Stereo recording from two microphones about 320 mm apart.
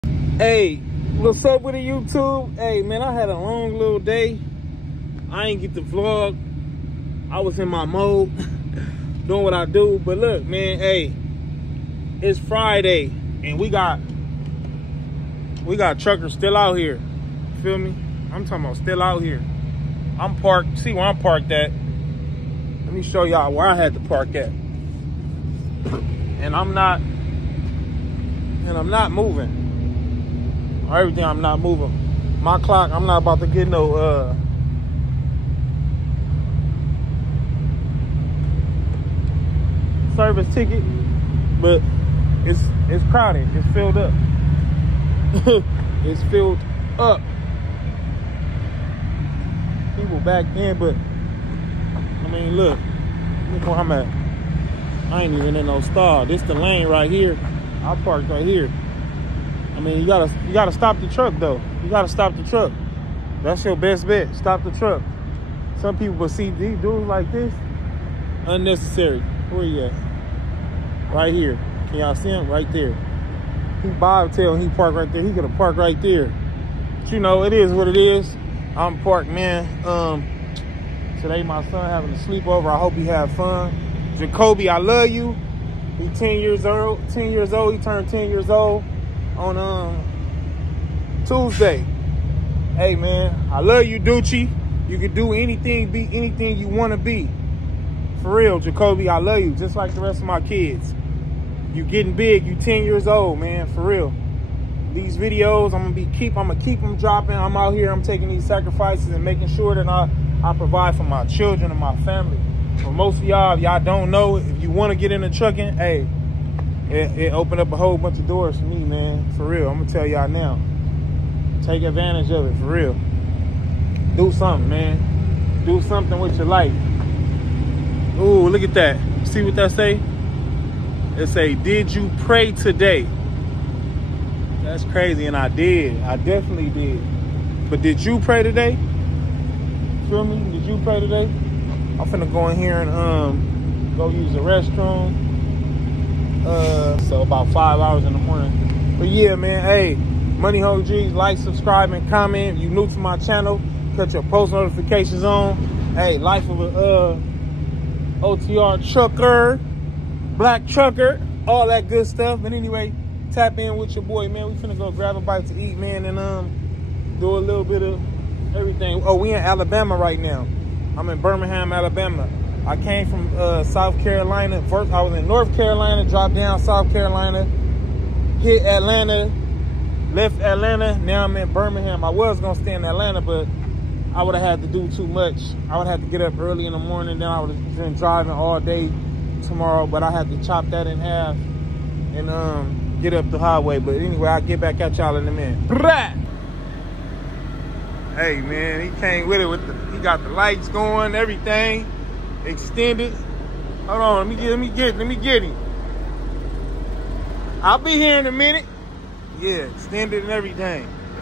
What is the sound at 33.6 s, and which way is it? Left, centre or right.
Speech, centre.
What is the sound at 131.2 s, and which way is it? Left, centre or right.
Speech, centre.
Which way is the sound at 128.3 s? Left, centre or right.
Centre.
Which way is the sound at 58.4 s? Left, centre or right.
Centre.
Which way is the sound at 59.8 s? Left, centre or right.
Centre.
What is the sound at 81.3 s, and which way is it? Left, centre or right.
Speech, centre.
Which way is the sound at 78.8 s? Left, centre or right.
Centre.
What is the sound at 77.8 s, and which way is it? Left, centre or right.
Speech, centre.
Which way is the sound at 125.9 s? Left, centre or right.
Centre.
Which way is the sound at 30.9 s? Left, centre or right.
Centre.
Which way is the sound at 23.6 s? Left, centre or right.
Centre.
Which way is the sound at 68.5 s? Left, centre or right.
Centre.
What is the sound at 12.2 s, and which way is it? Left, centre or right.
Speech, centre.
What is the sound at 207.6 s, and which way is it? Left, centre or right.
Speech, centre.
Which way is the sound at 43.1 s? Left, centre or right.
Centre.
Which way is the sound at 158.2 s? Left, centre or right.
Right.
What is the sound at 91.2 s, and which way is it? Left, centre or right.
Speech, centre.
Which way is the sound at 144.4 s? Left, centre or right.
Centre.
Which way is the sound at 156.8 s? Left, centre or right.
Right.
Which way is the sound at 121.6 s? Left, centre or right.
Centre.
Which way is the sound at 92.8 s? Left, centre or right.
Centre.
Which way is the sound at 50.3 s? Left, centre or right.
Centre.